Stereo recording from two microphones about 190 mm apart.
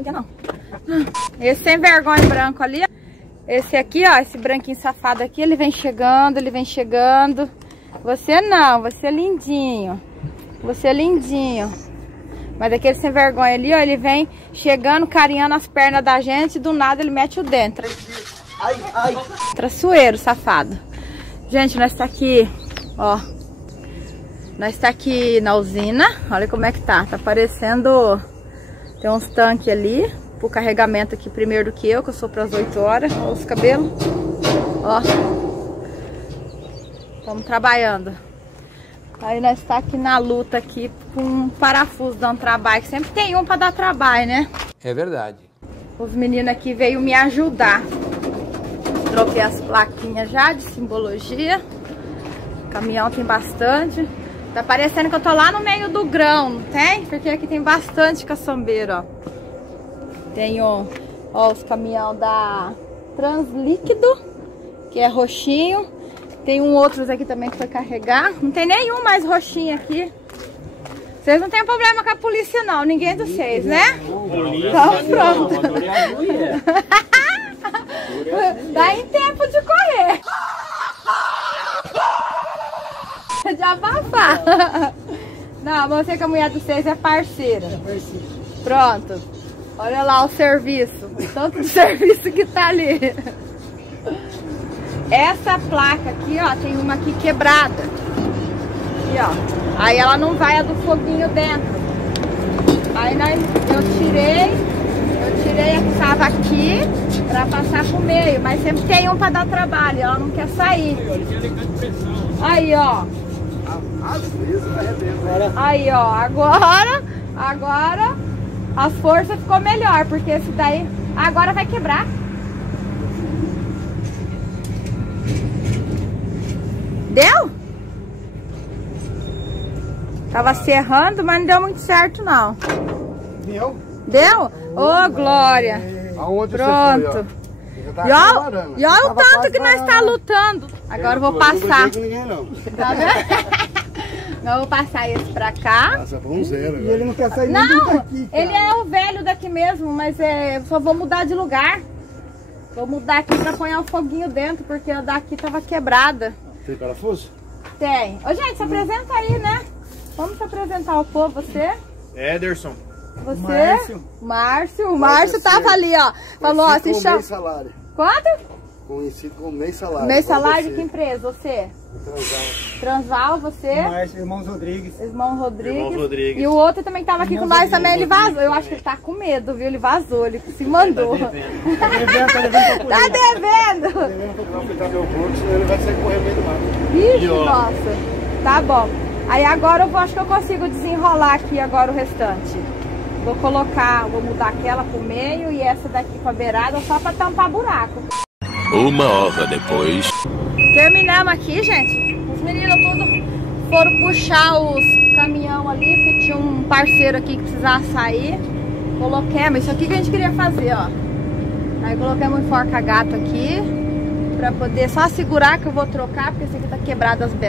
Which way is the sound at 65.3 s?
30° left (ahead or behind).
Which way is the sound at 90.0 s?
5° right (ahead or behind).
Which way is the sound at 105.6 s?
Centre (ahead or behind).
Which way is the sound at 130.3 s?
15° right (ahead or behind).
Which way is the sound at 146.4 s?
50° right (ahead or behind).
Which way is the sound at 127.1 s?
15° right (ahead or behind).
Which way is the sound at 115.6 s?
5° right (ahead or behind).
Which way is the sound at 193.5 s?
5° right (ahead or behind).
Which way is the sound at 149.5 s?
10° right (ahead or behind).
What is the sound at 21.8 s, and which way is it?
A woman's voice, 10° right (ahead or behind).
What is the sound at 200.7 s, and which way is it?
Speech, 10° right (ahead or behind).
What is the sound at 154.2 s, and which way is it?
Speech, 10° right (ahead or behind).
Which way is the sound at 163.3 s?
10° right (ahead or behind).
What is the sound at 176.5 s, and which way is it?
A woman's voice, 10° right (ahead or behind).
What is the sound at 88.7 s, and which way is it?
Speech, 5° right (ahead or behind).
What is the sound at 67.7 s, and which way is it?
A woman's voice, centre (ahead or behind).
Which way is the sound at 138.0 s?
15° right (ahead or behind).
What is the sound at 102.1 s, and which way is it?
Vehicle, 25° left (ahead or behind).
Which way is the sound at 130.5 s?
15° right (ahead or behind).